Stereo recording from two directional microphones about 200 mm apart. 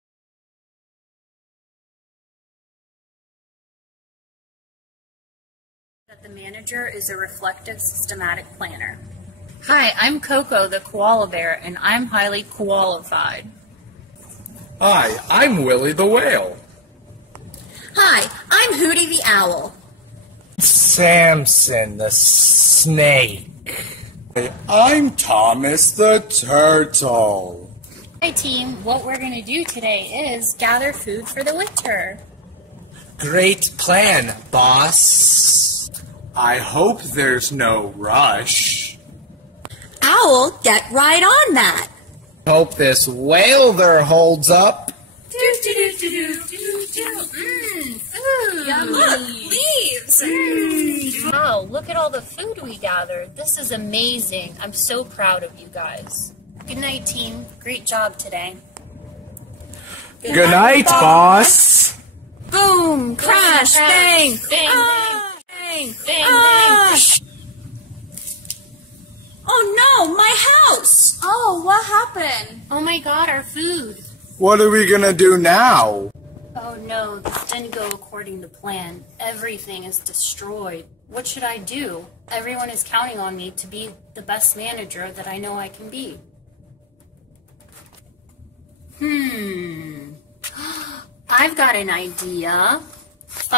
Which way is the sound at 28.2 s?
55° right (ahead or behind).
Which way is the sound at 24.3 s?
35° right (ahead or behind).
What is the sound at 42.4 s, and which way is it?
Speech, 45° right (ahead or behind).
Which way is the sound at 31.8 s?
60° right (ahead or behind).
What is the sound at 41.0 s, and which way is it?
Speech, 30° left (ahead or behind).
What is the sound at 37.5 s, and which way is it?
A woman's voice, 55° right (ahead or behind).